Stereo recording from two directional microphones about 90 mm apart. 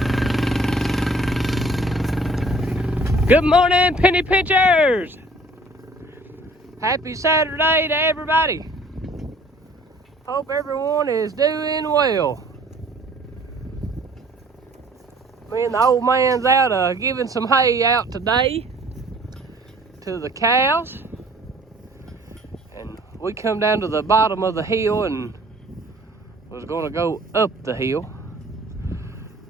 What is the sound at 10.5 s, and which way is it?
Speech, 40° right (ahead or behind).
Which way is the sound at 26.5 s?
35° right (ahead or behind).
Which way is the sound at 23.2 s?
35° right (ahead or behind).